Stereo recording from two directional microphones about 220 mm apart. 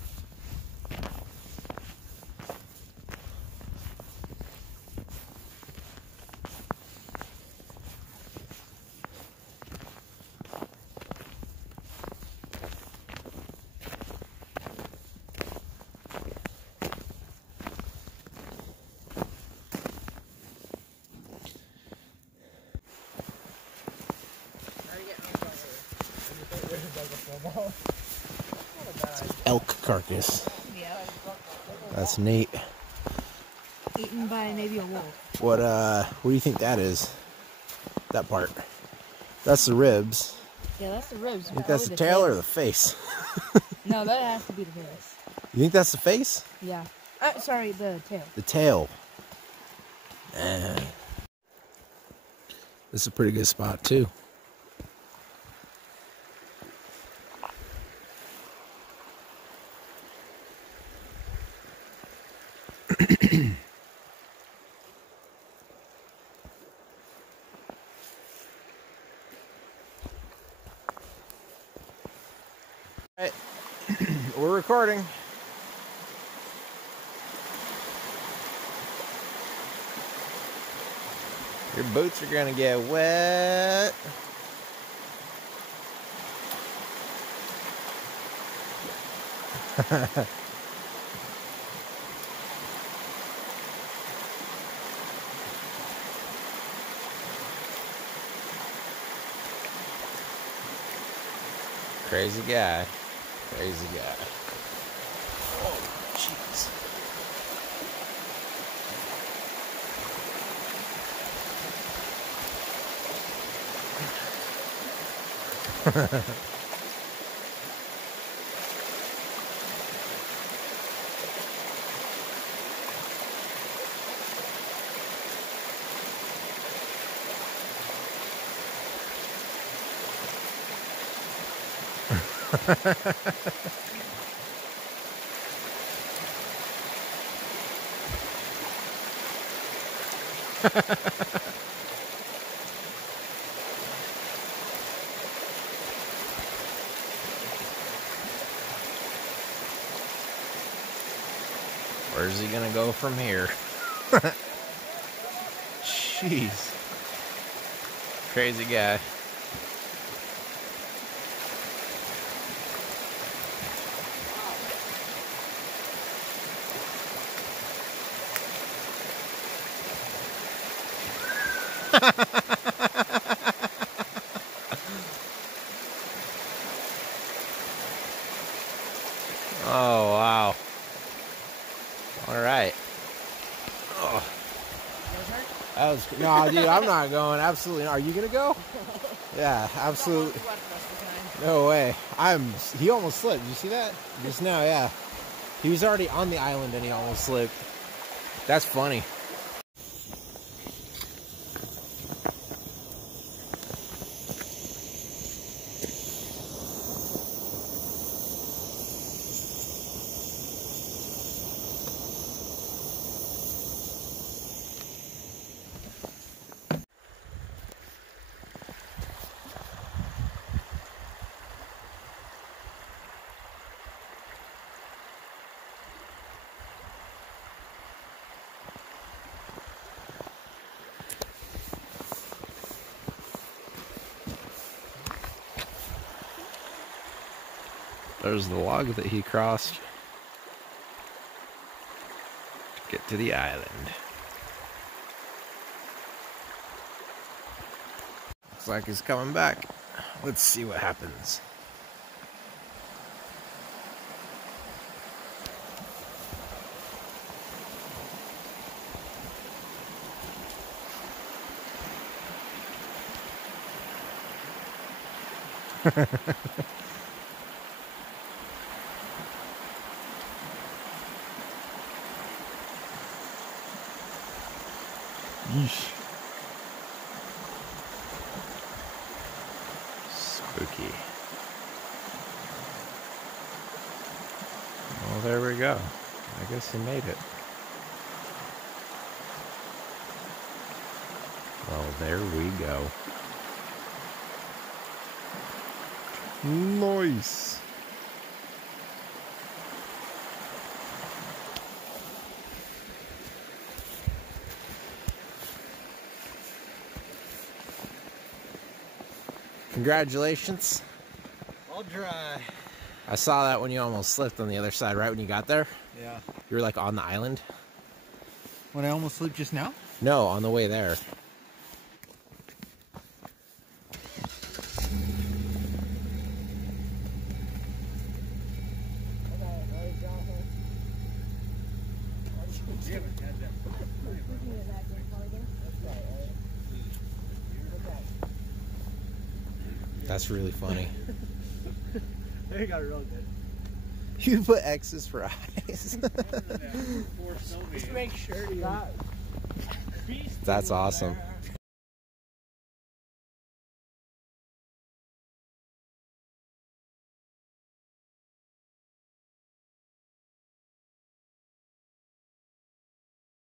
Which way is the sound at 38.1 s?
15° right (ahead or behind).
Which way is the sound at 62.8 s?
20° right (ahead or behind).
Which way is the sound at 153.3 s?
Centre (ahead or behind).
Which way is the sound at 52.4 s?
15° right (ahead or behind).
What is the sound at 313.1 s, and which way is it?
Speech, 20° right (ahead or behind).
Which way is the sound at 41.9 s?
10° right (ahead or behind).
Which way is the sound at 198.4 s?
10° right (ahead or behind).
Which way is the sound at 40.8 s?
25° left (ahead or behind).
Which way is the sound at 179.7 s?
Centre (ahead or behind).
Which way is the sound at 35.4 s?
15° right (ahead or behind).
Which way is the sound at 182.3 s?
Centre (ahead or behind).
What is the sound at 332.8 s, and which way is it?
Vehicle, 45° right (ahead or behind).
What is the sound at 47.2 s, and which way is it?
Speech, 25° left (ahead or behind).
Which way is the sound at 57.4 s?
5° left (ahead or behind).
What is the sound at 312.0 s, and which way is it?
Speech, centre (ahead or behind).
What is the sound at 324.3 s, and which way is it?
Vehicle, 45° right (ahead or behind).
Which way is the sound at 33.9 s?
Centre (ahead or behind).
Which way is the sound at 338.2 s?
5° left (ahead or behind).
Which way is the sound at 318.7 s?
10° right (ahead or behind).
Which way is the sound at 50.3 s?
15° right (ahead or behind).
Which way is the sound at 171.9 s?
Centre (ahead or behind).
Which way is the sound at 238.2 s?
10° right (ahead or behind).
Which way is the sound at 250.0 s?
10° right (ahead or behind).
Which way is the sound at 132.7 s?
5° right (ahead or behind).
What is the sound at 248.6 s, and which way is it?
Speech, 10° right (ahead or behind).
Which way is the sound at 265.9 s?
10° right (ahead or behind).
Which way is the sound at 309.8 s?
15° right (ahead or behind).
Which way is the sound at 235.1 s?
5° left (ahead or behind).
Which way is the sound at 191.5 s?
20° right (ahead or behind).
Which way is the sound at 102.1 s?
10° right (ahead or behind).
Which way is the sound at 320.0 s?
20° right (ahead or behind).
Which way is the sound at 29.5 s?
20° right (ahead or behind).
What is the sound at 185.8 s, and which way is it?
Speech, 25° right (ahead or behind).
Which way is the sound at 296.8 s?
10° right (ahead or behind).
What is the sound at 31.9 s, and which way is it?
Speech, 10° right (ahead or behind).